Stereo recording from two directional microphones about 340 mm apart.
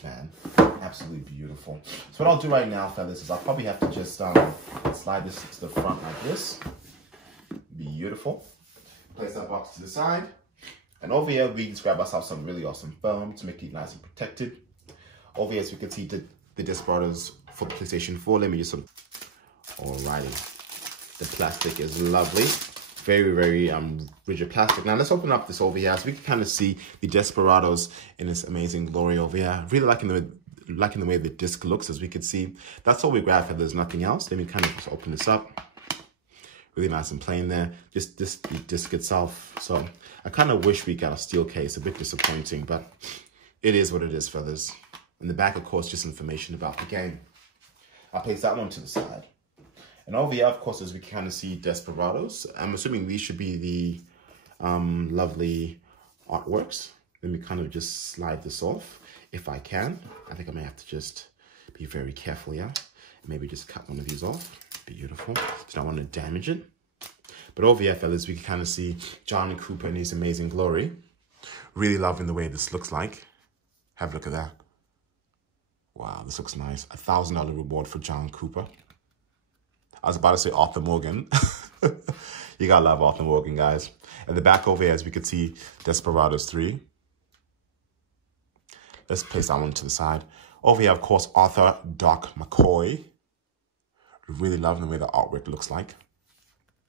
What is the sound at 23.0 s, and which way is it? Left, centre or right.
Speech, right.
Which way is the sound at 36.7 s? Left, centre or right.
Right.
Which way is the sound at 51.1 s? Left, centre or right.
Right.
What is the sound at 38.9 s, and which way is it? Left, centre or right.
Speech, right.